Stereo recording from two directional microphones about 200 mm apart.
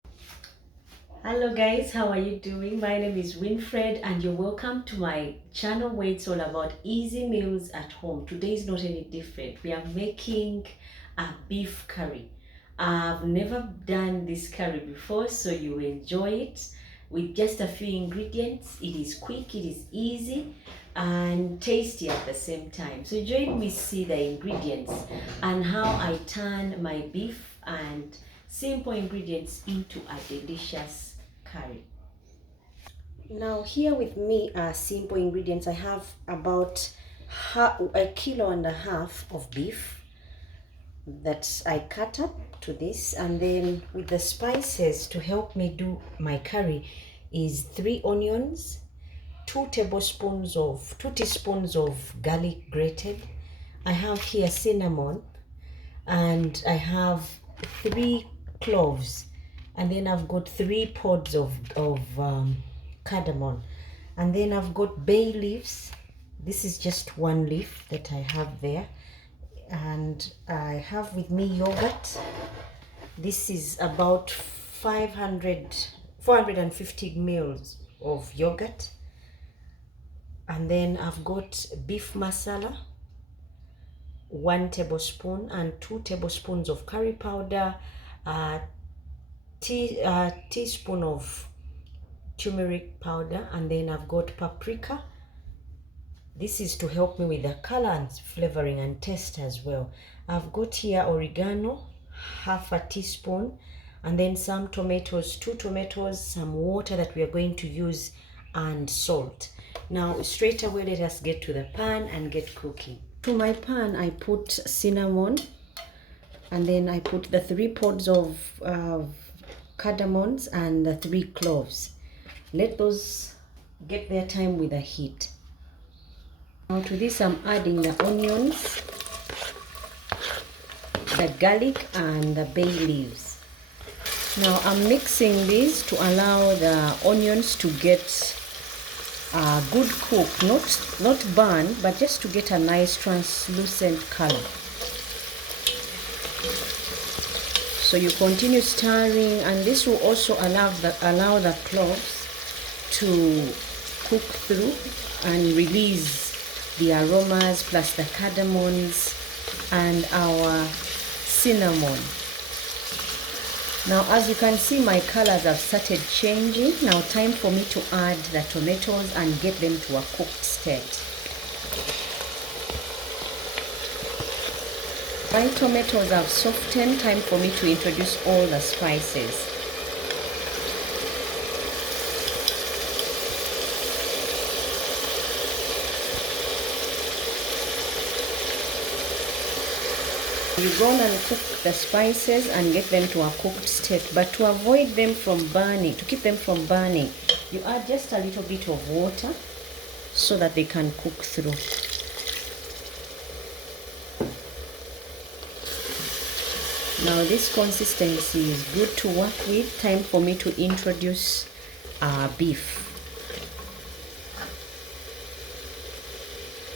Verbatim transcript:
Hello guys, how are you doing? My name is Winfred and you're welcome to my channel where it's all about easy meals at home. Today is not any different. We are making a beef curry. I've never done this curry before, so you enjoy it with just a few ingredients. It is quick, it is easy and tasty at the same time. So join me see the ingredients and how I turn my beef and simple ingredients into a delicious curry. Now here with me are simple ingredients. I have about half, a kilo and a half of beef that I cut up to this, and then with the spices to help me do my curry is three onions, two tablespoons of two teaspoons of garlic grated. I have here cinnamon, and I have three cloves, and then I've got three pods of, of um, cardamom, and then I've got bay leaves. This is just one leaf that I have there, and I have with me yogurt. This is about five hundred, four hundred fifty mils of yogurt, and then I've got beef masala, one tablespoon, and two tablespoons of curry powder, uh, tea, uh, teaspoon of turmeric powder, and then I've got paprika. This is to help me with the color and flavoring and taste as well. I've got here oregano, half a teaspoon, and then some tomatoes, two tomatoes, some water that we are going to use, and salt. Now straight away let us get to the pan and get cooking. To my pan I put cinnamon, and then I put the three pods of uh, cardamoms and the three cloves. Let those get their time with the heat. Now to this I'm adding the onions, the garlic and the bay leaves. Now I'm mixing these to allow the onions to get a good cook, not, not burn, but just to get a nice translucent color. So you continue stirring, and this will also allow the, allow the cloves to cook through and release the aromas plus the cardamoms and our cinnamon. Now as you can see, my colors have started changing. Now time for me to add the tomatoes and get them to a cooked state. My tomatoes have softened. Time for me to introduce all the spices. We go on and cook the spices and get them to a cooked state, but to avoid them from burning, to keep them from burning, you add just a little bit of water so that they can cook through. Now this consistency is good to work with. Time for me to introduce our beef.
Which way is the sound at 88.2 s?
55° left (ahead or behind).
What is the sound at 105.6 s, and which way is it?
A woman's voice, 55° left (ahead or behind).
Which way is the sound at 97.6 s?
55° left (ahead or behind).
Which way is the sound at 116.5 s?
50° right (ahead or behind).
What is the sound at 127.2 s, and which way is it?
Speech, 50° right (ahead or behind).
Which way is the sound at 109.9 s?
55° left (ahead or behind).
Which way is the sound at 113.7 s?
45° right (ahead or behind).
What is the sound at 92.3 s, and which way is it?
A woman's voice, 55° left (ahead or behind).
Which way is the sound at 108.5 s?
60° left (ahead or behind).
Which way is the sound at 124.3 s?
55° right (ahead or behind).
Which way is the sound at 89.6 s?
55° left (ahead or behind).